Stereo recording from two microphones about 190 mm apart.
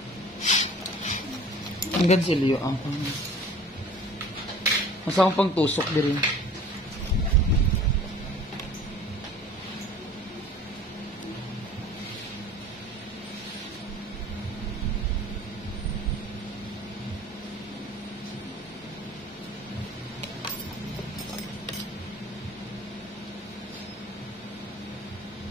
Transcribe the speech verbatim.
Hanggang sa liyo ang pang... Masa akong pang tusok din.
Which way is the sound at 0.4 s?
40° left (ahead or behind).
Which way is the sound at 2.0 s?
30° left (ahead or behind).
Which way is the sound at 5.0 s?
10° left (ahead or behind).